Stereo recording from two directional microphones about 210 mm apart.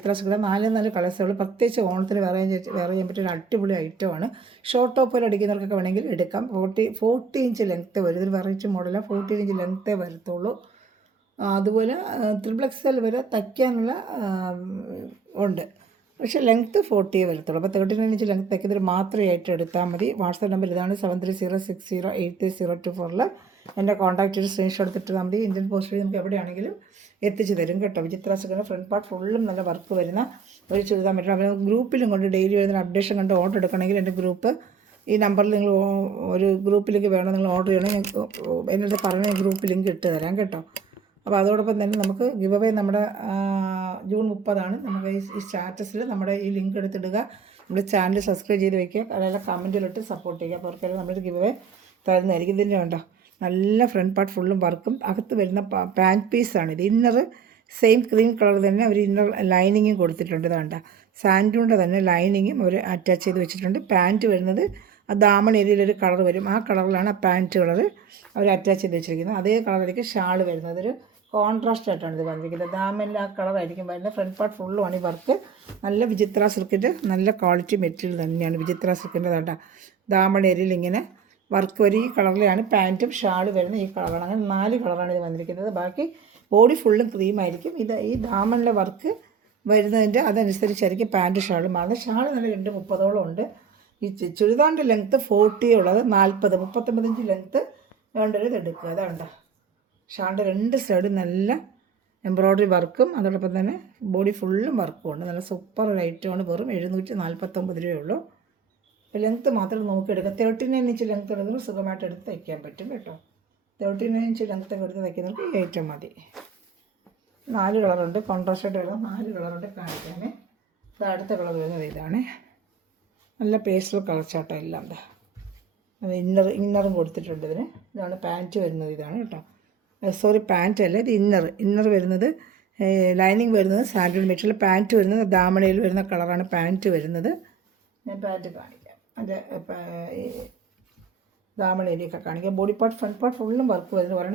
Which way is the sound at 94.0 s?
45° right (ahead or behind).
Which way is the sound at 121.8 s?
45° right (ahead or behind).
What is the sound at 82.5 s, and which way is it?
Speech, 45° right (ahead or behind).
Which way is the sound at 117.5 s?
25° right (ahead or behind).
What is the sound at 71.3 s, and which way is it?
Speech, 25° right (ahead or behind).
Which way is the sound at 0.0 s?
25° right (ahead or behind).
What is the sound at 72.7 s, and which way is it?
Speech, 5° right (ahead or behind).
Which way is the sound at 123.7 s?
45° right (ahead or behind).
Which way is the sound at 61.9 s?
45° right (ahead or behind).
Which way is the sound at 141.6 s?
45° right (ahead or behind).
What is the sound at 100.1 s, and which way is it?
Speech, 45° right (ahead or behind).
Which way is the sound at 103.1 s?
45° right (ahead or behind).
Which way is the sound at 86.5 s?
40° right (ahead or behind).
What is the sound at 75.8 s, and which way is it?
Speech, 40° right (ahead or behind).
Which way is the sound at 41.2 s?
25° right (ahead or behind).